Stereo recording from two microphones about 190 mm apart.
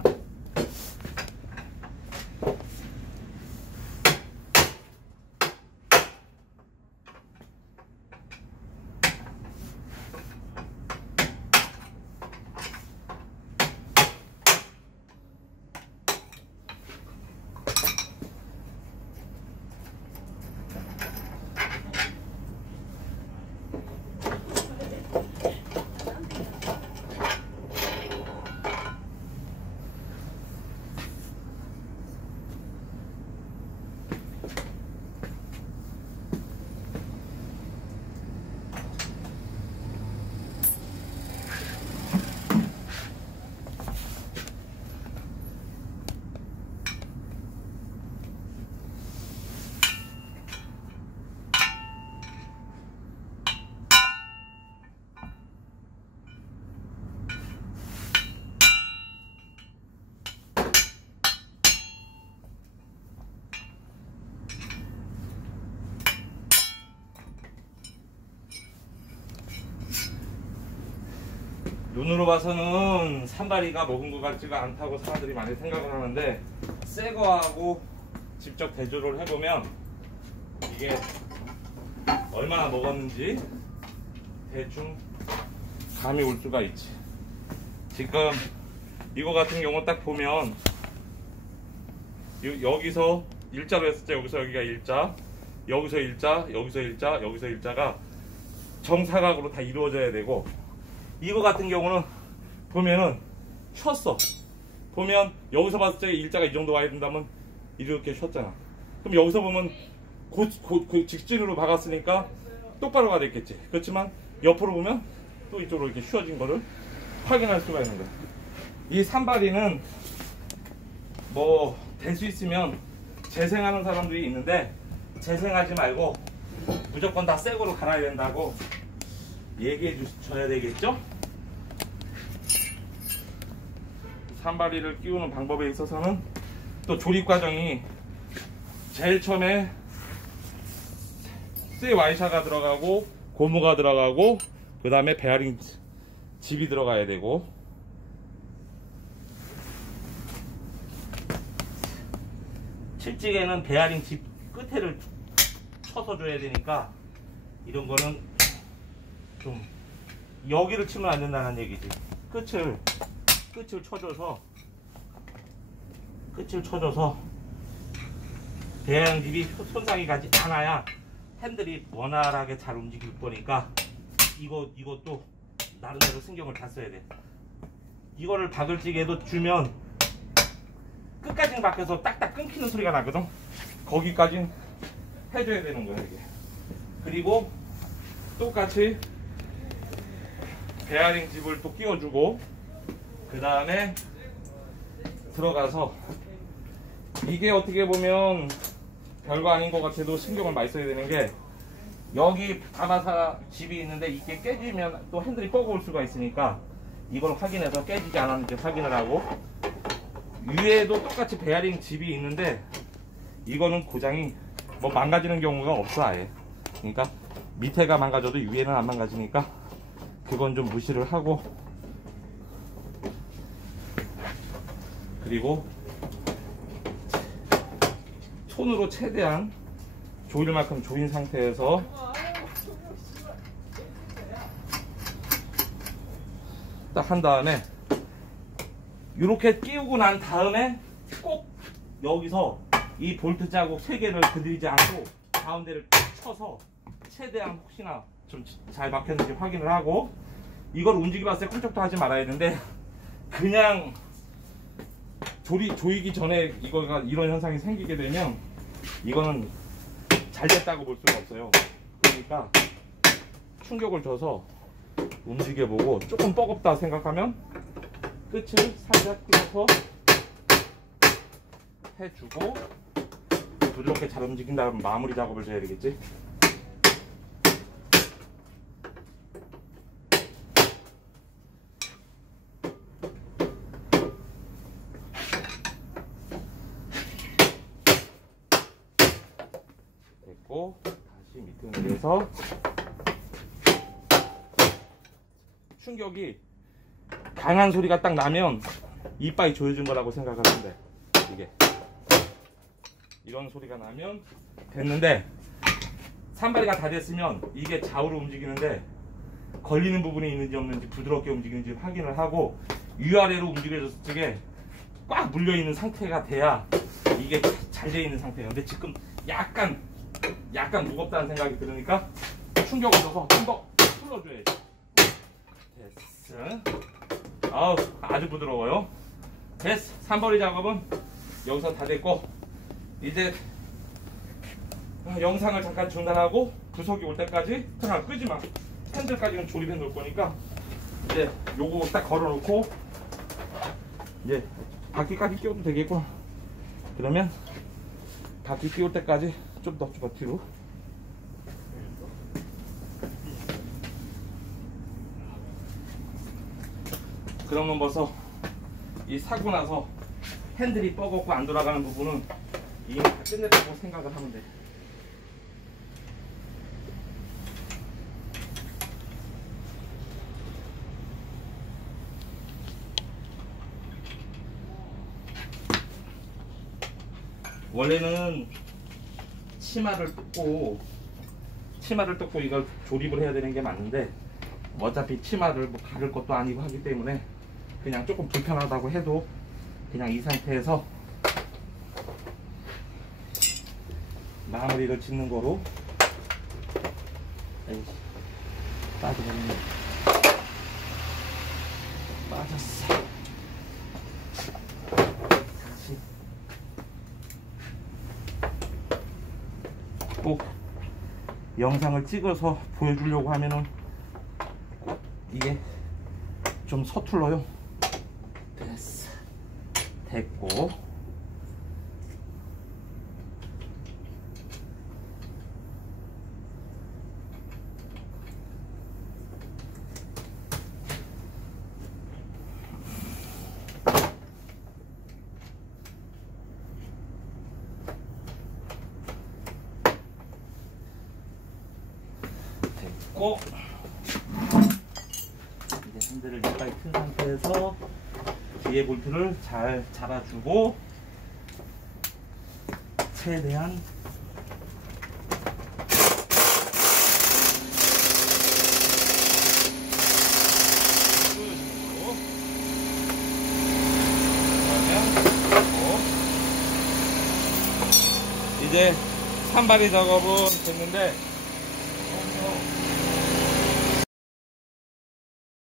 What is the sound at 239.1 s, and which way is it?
Speech, 5° right (ahead or behind).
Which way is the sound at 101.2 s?
Centre (ahead or behind).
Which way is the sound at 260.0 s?
5° right (ahead or behind).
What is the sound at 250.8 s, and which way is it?
Speech, 10° right (ahead or behind).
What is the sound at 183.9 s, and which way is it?
Speech, 20° right (ahead or behind).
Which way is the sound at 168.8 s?
Centre (ahead or behind).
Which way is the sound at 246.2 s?
10° right (ahead or behind).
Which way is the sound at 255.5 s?
25° right (ahead or behind).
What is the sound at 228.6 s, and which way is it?
A man's voice, 5° right (ahead or behind).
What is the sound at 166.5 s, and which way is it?
Speech, centre (ahead or behind).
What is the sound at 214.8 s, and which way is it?
A man's voice, 10° right (ahead or behind).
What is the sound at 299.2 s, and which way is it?
Speech, 15° left (ahead or behind).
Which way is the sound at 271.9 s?
5° left (ahead or behind).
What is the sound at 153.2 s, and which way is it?
A man's voice, centre (ahead or behind).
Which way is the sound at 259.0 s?
5° left (ahead or behind).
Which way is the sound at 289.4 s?
Centre (ahead or behind).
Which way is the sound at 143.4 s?
25° right (ahead or behind).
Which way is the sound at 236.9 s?
20° right (ahead or behind).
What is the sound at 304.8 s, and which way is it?
Dishes, 5° right (ahead or behind).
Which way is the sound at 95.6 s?
Centre (ahead or behind).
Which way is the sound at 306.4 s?
5° right (ahead or behind).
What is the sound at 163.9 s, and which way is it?
A man's voice, 5° left (ahead or behind).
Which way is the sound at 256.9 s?
15° right (ahead or behind).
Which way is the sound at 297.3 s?
Centre (ahead or behind).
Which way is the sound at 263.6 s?
5° left (ahead or behind).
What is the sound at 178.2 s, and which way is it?
Speech, 5° left (ahead or behind).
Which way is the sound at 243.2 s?
15° right (ahead or behind).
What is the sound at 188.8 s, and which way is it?
Speech, 10° left (ahead or behind).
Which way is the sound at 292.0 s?
15° left (ahead or behind).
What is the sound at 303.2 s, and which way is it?
Speech, 15° left (ahead or behind).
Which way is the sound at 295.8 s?
15° left (ahead or behind).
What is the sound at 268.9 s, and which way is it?
Speech, centre (ahead or behind).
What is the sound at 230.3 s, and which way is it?
A man's voice, 15° right (ahead or behind).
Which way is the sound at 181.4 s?
5° left (ahead or behind).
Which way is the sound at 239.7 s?
10° left (ahead or behind).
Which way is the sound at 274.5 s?
5° left (ahead or behind).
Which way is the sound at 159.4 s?
10° left (ahead or behind).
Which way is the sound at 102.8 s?
15° right (ahead or behind).